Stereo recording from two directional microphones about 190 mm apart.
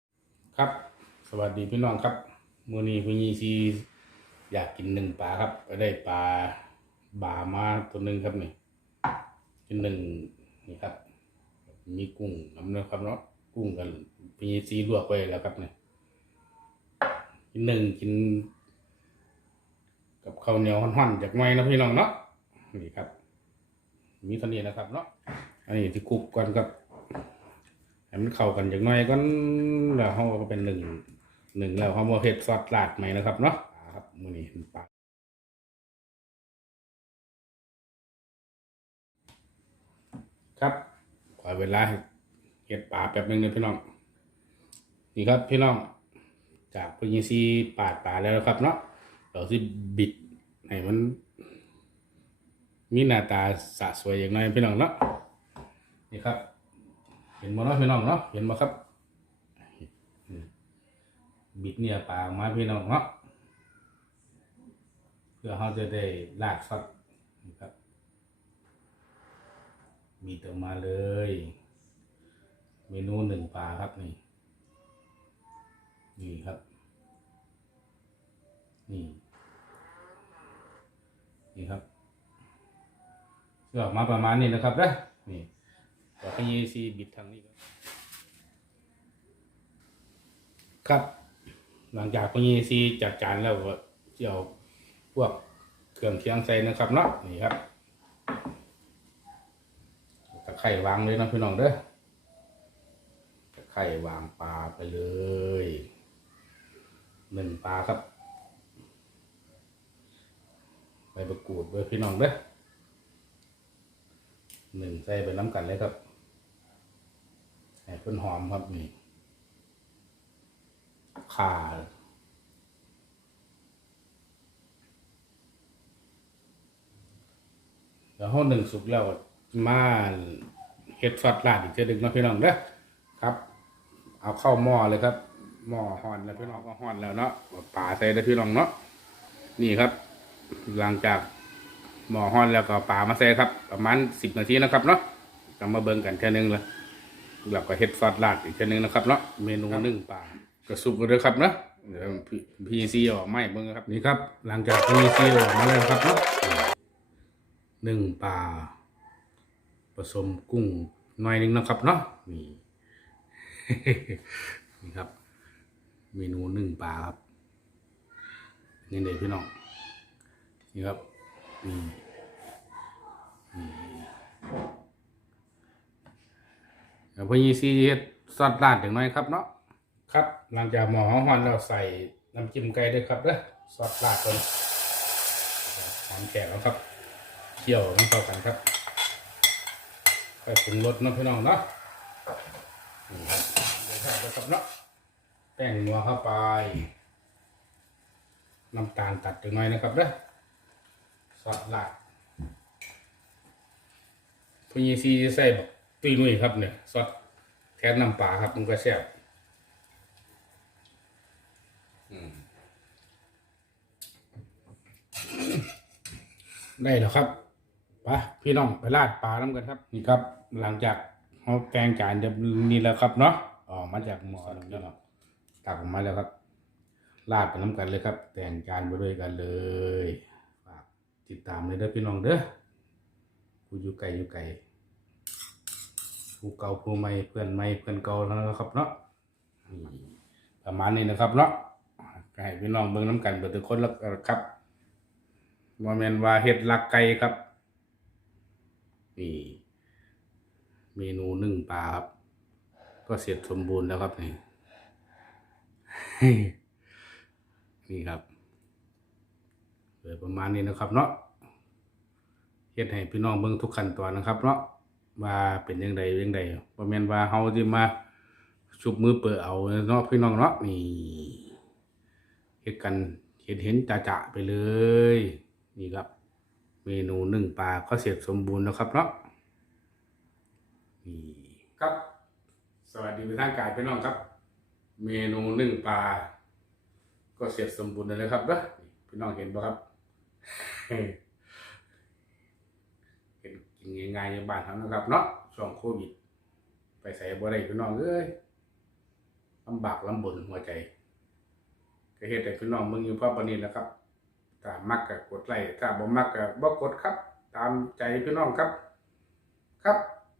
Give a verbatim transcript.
ครับสวัสดีพี่น้องครับมื้อนี้พี่ยี่สิอยากกินหนึ่งปลาครับก็ได้ปลาบ่ามาตัวหนึ่งครับนี่เป็นหนึ่งนี่ครับมีกุ้งน้ำนะครับเนาะกุ้งกันพี่ยี่สิลวกไว้แล้วครับนี่กินหนึ่งกินกับข้าวเหนียวห่อนๆจากไม้นะพี่น้องเนาะนี่ครับมีเท่านี้นะครับเนาะอันนี้ที่คุกก่อนครับให้มันเข้ากันจากน้อยก็แล้วเขาก็เป็นหนึ่งหนึ่งแล้วเขามาเผ็ดซอสลาดใหม่นะครับเนาะครับมื้อนี้ปลาครับขอเวลาเก็บปลาแป๊บนึงนะพี่น้องนี่ครับพี่น้องจากพี่ยี่สิปาดปลาแล้วครับเนาะเราสิบิดให้มันมีหน้าตาสะสวยอย่างไรพี่น้องเนาะนี่ครับเห็นมั้ยเนาะพี่น้องเนาะเห็นมั้ยครับบิดเนี่ยปลาออกมาพี่น้องเนาะเพื่อเขาจะได้ลาดซอสนี่ครับบิดออกมาเลยเมนูหนึ่งปลาครับนี่นี่ครับนี่นี่ครับก็ออกมาประมาณนี้นะครับนะนี่ต่อไปยี่สิบิดทางนี้ครับหลังจากพยี่สิจัดจานแล้วก็เจียวพวกเครื่องเคียงใส่นะครับเนาะนี่ครับตะไคร่วางเลยนะพี่น้องเด้อตะไคร่วางปลาไปเลยหนึ่งปลาครับใบมะกรูดด้วยพี่น้องเด้อหนึ่งใส่ไปน้ำกันเลยครับให้เพิ่นหอมครับนี่ข่าแล้วห้องหนึ่งสุกแล้วมาเฮ็ดซอสราดอีกเทีนึงนะพี่น้องเด้อครับเอาเข้าหม้อเลยครับหม้อห่อนแล้วพี่น้องก็ห่อนแล้วเนาะปลาใส่ได้พี่น้องเนาะนี่ครับหลังจากหม้อห่อนแล้วก็ปลามาใส่ครับประมาณสิบนาทีนะครับเนาะกลับมาเบิ่งกันเทีนึงเลยแล้วก็เฮ็ดซอสราดอีกเทีนึงนะครับเนาะเมนูนึ่งปลากระสุกเลยครับนะเดี๋ยวพีซีออกไม่เบิ่งครับนี่ครับหลังจากพีซีออกมาแล้วครับเนาะหนึ่งปลา ผสมกุ้งหน่อยนึงนะครับเนาะนี่ นี่ครับเมนูนึ่งปลาครับนี่เลยพี่น้องนี่ครับนี่แล้วพอยีซีเฮ็ดซอสราดอย่างน้อยครับเนาะครับหลังจากหม้อหอมเราใส่น้ำจิ้มไก่ด้วยครับเด้อซอสราดก่อนหอมแขกแล้วครับเคี่ยวน้ำเข้ากันครับไปปรุงรสน้ำพี่น้องเนาะนี่ครับเดี๋ยวใส่ไปครับเนาะแป้งนัวเข้าไปน้ำตาลตัดอย่างน้อยนะครับเด้อซอสราดพอยีซีใส่แบบตุยนุ่ยครับเนี่ยซอสแทนน้ำปลาครับมันก็แซ่บได้แล้วครับไปพี่น้องไปราดปลาน้ำกันครับนี่ครับหลังจากเขาแกงจานจะนี่แล้วครับเนาะออกมาจากหม้อแล้วเนาะตักออกมาแล้วครับราดไปน้ำกันเลยครับแต่งจานไปด้วยกันเลยฝากติดตามเลยเด้อพี่น้องเด้อผู้อยู่ไกลอยู่ไกลผู้เก่าผู้ใหม่เพื่อนใหม่เพื่อนเก่าแล้วนะครับเนาะประมาณนี้นะครับเนาะให้พี่น้องเบิ่งน้ำกันเบิดทุกคนแล้วครับโมเมนต์ว่าเห็ดลักไก่ครับนี่เมนูนึ่งปลาครับก็เสร็จสมบูรณ์แล้วครับนี่ นี่ครับเปิดประมาณนี้นะครับเนาะเฮ็ดให้พี่น้องเบิ่งทุกขั้นตอนนะครับเนาะว่าเป็นยังไงยังไงโมเมนต์ว่าเฮาจะมาชุบมือเปิดเอาเนาะพี่น้องเนาะนี่เฮ็ดกันเห็นเห็นจ่าๆไปเลยนี่ครับเมนูนึ่งปลาก็เสร็จสมบูรณ์แล้วครับเนาะนี่ครับสวัสดีทางการพี่น้องครับเมนูนึ่งปลาก็เสร็จสมบูรณ์แล้วครับเนาะพี่น้องเห็นป่ะครับเห็นกินง่ายๆในบ้านเขานะครับเนาะช่วงโควิดไปใส่บ่ได้พี่น้องเอ้ยลำบากลำบนหัวใจก็เฮ็ดแต่พี่น้องมึงอยู่เพราะปานนี้นะครับถ้ามักก็กดไลค์ถ้าบ่มักก็บ่กดครับตามใจพี่น้องครับครับ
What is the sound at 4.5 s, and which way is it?
Speech, 45° right (ahead or behind).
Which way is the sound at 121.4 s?
25° right (ahead or behind).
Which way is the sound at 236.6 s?
15° right (ahead or behind).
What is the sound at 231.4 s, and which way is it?
Speech, 20° right (ahead or behind).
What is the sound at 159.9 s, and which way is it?
Speech, 5° right (ahead or behind).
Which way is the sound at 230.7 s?
20° right (ahead or behind).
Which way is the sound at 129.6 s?
45° right (ahead or behind).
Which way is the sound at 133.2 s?
30° right (ahead or behind).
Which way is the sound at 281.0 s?
Centre (ahead or behind).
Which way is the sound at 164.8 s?
Centre (ahead or behind).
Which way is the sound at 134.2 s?
15° right (ahead or behind).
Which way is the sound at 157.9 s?
5° right (ahead or behind).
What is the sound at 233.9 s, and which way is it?
Speech, 20° right (ahead or behind).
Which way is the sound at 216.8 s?
55° left (ahead or behind).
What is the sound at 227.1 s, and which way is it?
Speech, 25° right (ahead or behind).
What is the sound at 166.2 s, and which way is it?
Speech, 5° left (ahead or behind).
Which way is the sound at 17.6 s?
35° right (ahead or behind).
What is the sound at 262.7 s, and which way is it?
Speech, centre (ahead or behind).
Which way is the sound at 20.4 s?
45° right (ahead or behind).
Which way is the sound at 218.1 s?
30° left (ahead or behind).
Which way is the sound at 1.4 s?
35° right (ahead or behind).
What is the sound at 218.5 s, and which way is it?
Speech, 20° left (ahead or behind).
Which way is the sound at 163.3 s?
Centre (ahead or behind).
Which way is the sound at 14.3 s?
35° right (ahead or behind).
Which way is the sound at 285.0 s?
Centre (ahead or behind).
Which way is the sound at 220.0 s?
35° right (ahead or behind).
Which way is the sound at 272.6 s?
Centre (ahead or behind).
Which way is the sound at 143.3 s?
5° right (ahead or behind).